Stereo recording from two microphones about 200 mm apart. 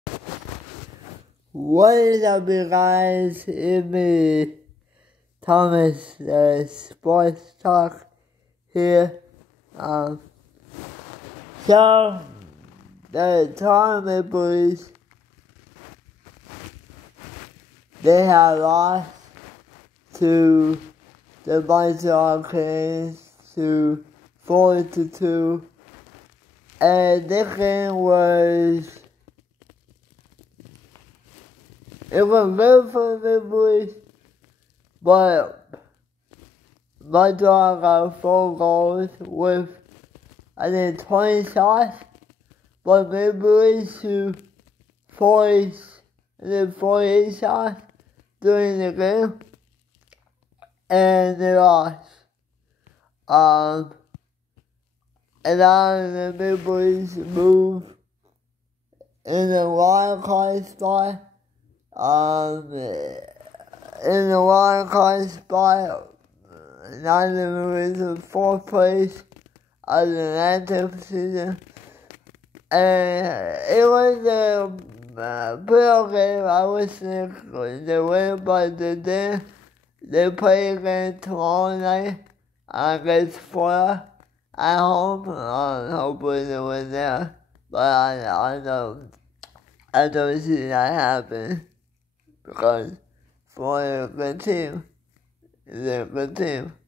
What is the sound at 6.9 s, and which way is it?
Speech, 5° right (ahead or behind).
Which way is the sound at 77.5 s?
5° right (ahead or behind).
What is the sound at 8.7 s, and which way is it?
Speech, 20° right (ahead or behind).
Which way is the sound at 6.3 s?
25° right (ahead or behind).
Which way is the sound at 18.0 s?
15° right (ahead or behind).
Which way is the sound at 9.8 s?
5° right (ahead or behind).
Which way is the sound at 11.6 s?
20° right (ahead or behind).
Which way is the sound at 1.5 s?
15° right (ahead or behind).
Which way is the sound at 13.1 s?
15° right (ahead or behind).